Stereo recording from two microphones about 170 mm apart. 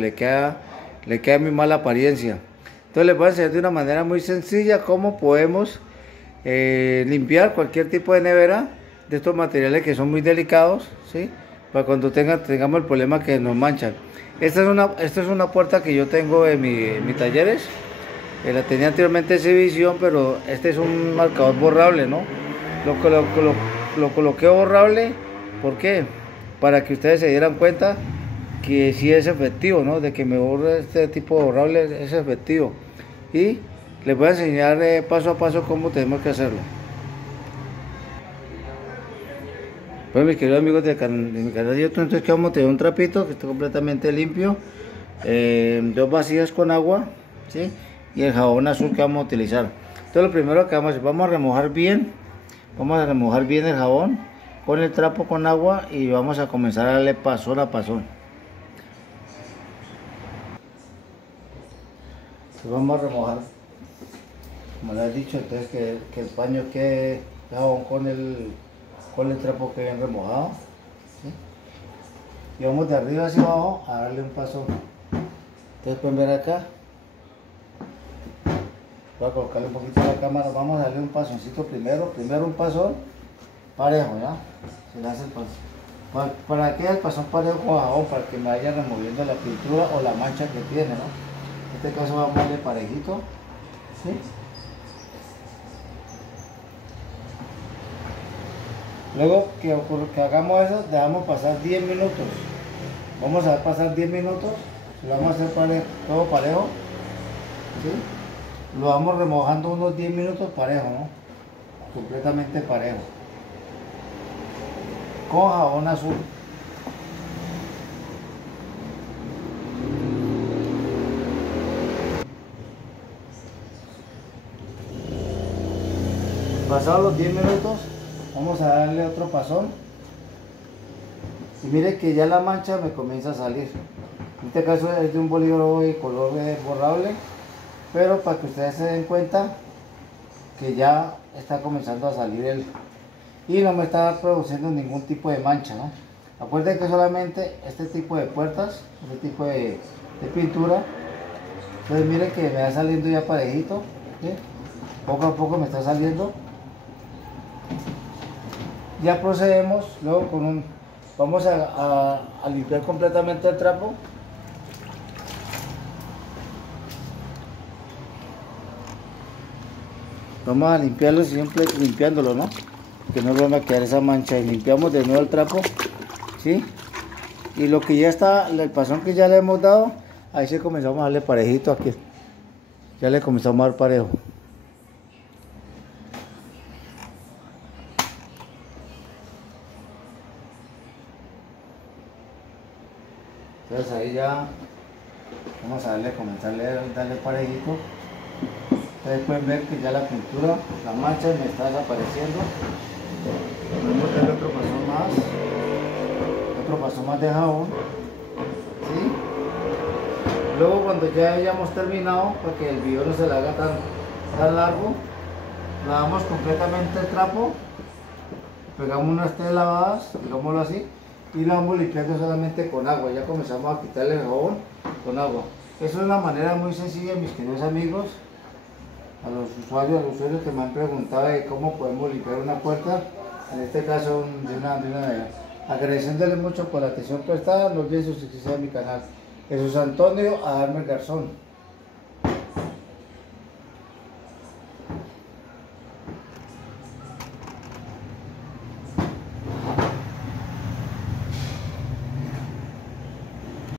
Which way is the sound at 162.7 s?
35° right (ahead or behind).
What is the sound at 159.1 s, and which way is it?
Speech, 20° right (ahead or behind).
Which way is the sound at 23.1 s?
10° right (ahead or behind).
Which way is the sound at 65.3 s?
50° right (ahead or behind).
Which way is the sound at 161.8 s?
30° right (ahead or behind).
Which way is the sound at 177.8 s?
15° left (ahead or behind).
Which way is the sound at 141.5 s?
20° right (ahead or behind).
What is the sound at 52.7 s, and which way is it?
A man's voice, centre (ahead or behind).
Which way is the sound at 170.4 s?
25° left (ahead or behind).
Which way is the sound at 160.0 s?
40° right (ahead or behind).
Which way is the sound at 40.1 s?
Centre (ahead or behind).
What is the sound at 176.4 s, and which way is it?
Speech, 25° left (ahead or behind).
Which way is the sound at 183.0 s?
30° left (ahead or behind).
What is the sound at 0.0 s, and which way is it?
A man's voice, 5° right (ahead or behind).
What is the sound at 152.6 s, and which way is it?
Speech, 20° right (ahead or behind).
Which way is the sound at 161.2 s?
35° right (ahead or behind).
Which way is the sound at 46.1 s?
10° right (ahead or behind).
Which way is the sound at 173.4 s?
25° left (ahead or behind).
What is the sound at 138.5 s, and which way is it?
Speech, 20° right (ahead or behind).